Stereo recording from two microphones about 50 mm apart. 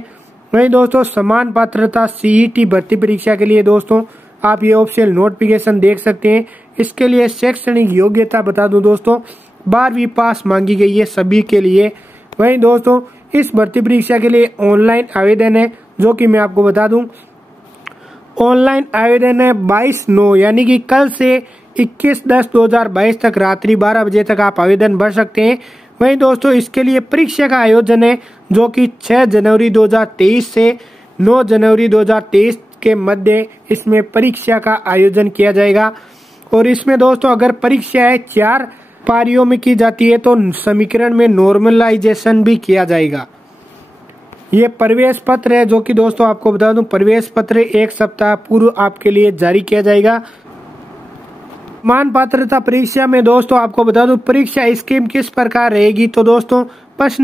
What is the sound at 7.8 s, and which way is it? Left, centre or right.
Speech, right.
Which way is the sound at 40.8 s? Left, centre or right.
Centre.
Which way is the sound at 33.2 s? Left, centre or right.
Right.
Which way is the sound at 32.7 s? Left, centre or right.
Centre.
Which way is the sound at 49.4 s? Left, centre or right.
Right.